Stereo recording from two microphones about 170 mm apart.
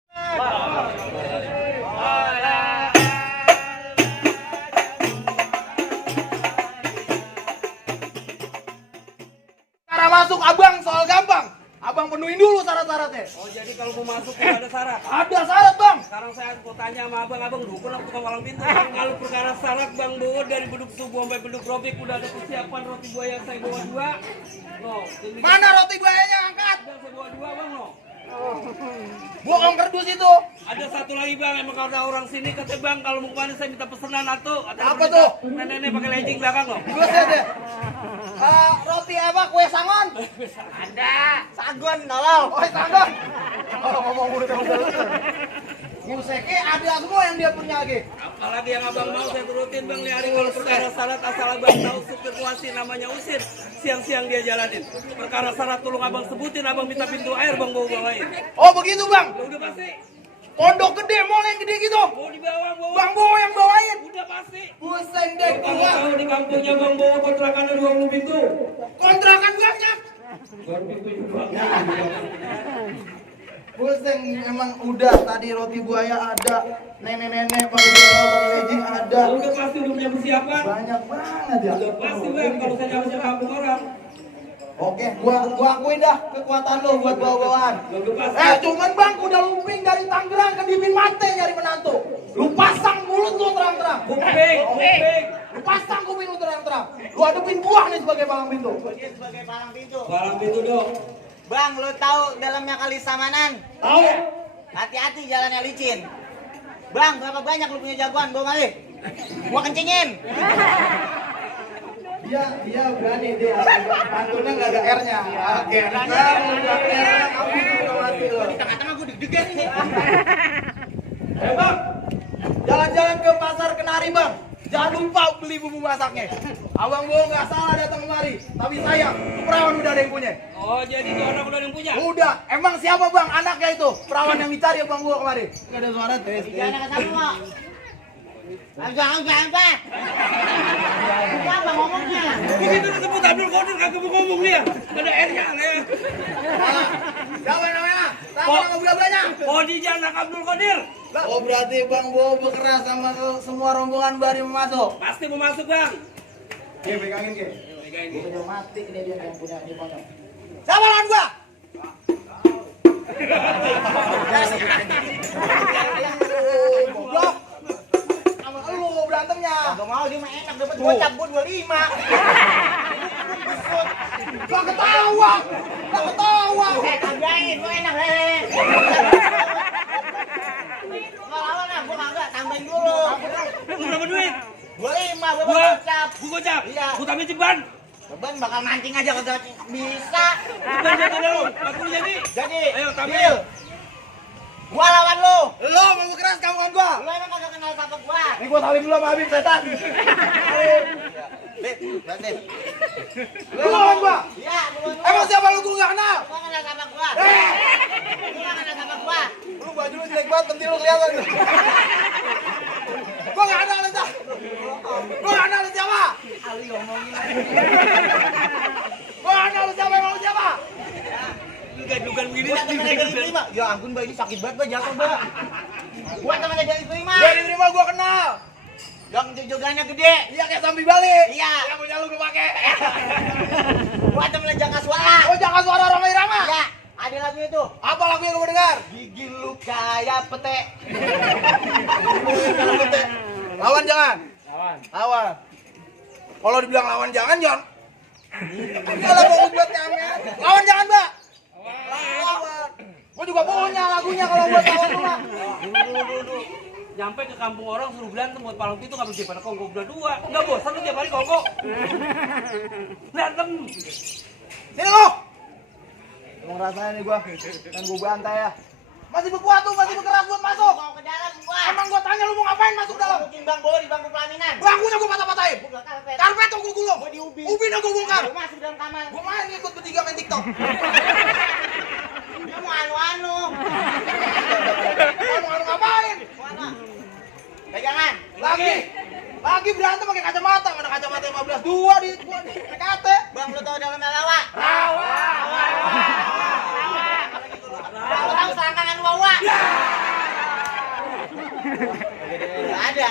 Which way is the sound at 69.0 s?
80° right.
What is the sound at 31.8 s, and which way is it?
Speech, 25° left (ahead or behind).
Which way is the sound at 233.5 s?
55° right (ahead or behind).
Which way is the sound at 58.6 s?
5° right (ahead or behind).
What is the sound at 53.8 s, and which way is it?
A man's voice, 15° left (ahead or behind).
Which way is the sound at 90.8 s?
15° right (ahead or behind).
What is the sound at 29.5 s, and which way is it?
Speech, 60° right (ahead or behind).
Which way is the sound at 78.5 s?
15° left (ahead or behind).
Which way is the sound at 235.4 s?
Centre (ahead or behind).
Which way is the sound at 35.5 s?
10° left (ahead or behind).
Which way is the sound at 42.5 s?
20° right (ahead or behind).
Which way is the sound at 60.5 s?
5° right (ahead or behind).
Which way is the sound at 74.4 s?
25° right (ahead or behind).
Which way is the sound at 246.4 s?
20° right (ahead or behind).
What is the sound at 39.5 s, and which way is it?
Speech, 30° right (ahead or behind).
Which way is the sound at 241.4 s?
35° right (ahead or behind).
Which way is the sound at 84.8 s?
25° left (ahead or behind).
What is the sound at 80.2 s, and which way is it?
A man's voice, 90° left.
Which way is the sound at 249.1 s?
15° right (ahead or behind).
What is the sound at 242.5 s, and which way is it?
Speech, 60° right (ahead or behind).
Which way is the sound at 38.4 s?
55° right (ahead or behind).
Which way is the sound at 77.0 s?
15° left (ahead or behind).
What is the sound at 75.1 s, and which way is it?
Speech, 10° right (ahead or behind).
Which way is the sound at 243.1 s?
50° right (ahead or behind).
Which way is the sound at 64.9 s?
30° right (ahead or behind).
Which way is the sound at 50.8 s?
25° left (ahead or behind).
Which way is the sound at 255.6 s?
35° right (ahead or behind).